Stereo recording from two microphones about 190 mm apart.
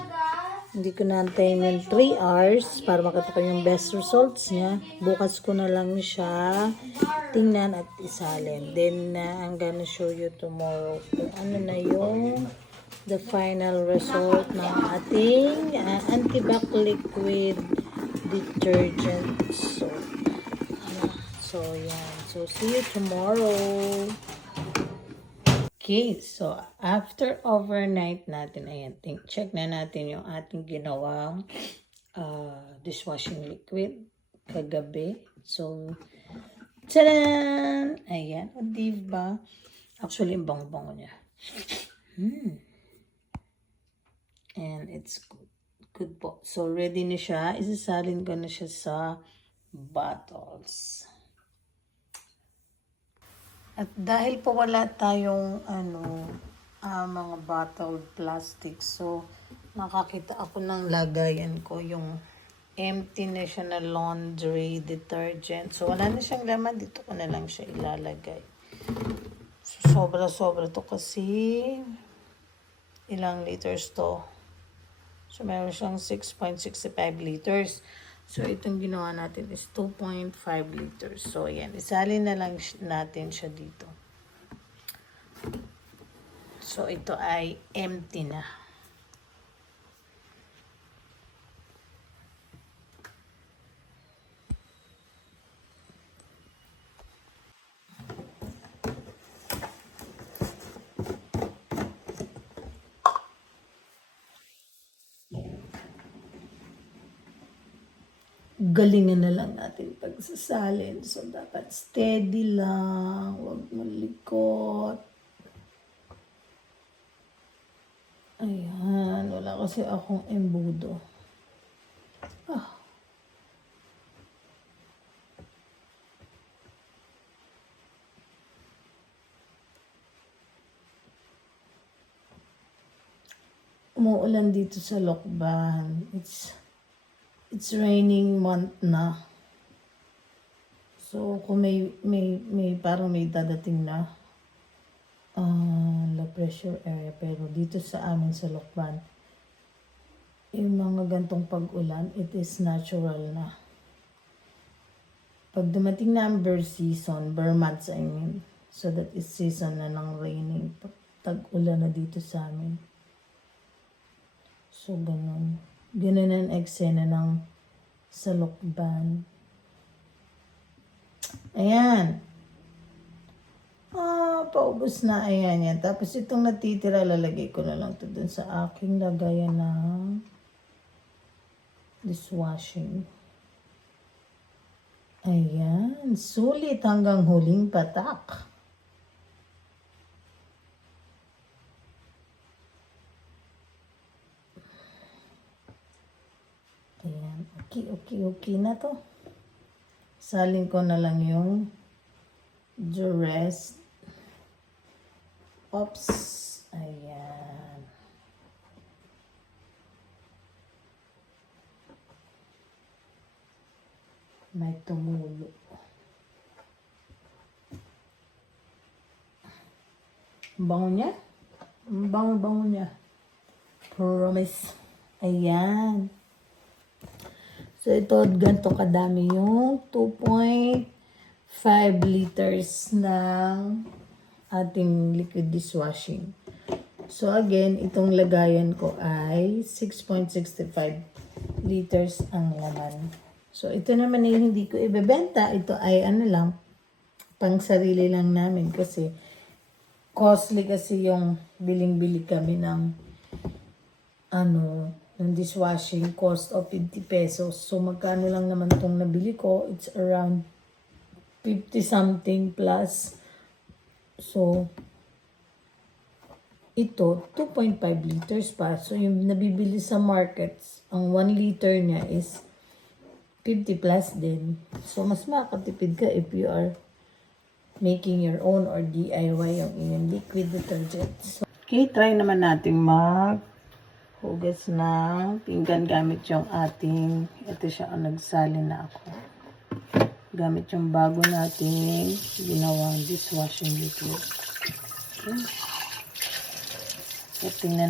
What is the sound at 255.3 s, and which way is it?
Speech, 20° right (ahead or behind).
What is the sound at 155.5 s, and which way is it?
Speech, 25° right (ahead or behind).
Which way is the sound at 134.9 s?
25° right (ahead or behind).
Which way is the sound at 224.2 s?
20° right (ahead or behind).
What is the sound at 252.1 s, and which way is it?
Speech, 20° right (ahead or behind).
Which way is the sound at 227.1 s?
25° right (ahead or behind).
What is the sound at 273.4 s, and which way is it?
Speech, 20° right (ahead or behind).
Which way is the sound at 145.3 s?
25° right (ahead or behind).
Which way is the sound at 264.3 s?
20° right (ahead or behind).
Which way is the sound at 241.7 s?
20° right (ahead or behind).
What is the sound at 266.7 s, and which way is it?
Speech, 20° right (ahead or behind).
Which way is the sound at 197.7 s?
20° right (ahead or behind).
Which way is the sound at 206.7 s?
20° right (ahead or behind).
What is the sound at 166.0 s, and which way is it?
A woman's voice, 25° right (ahead or behind).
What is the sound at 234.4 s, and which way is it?
Speech, 25° right (ahead or behind).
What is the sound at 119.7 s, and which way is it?
Speech, 20° right (ahead or behind).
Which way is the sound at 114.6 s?
25° right (ahead or behind).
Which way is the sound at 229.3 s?
25° right (ahead or behind).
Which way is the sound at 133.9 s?
25° right (ahead or behind).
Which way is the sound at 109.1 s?
25° right (ahead or behind).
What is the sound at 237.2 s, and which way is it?
Speech, 25° right (ahead or behind).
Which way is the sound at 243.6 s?
30° right (ahead or behind).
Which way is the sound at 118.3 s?
30° right (ahead or behind).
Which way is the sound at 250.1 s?
20° right (ahead or behind).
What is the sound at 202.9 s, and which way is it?
A woman's voice, 25° right (ahead or behind).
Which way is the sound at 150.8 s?
20° right (ahead or behind).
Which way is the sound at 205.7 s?
25° right (ahead or behind).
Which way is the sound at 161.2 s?
25° right (ahead or behind).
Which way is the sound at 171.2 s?
25° right (ahead or behind).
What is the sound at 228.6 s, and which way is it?
Speech, 25° right (ahead or behind).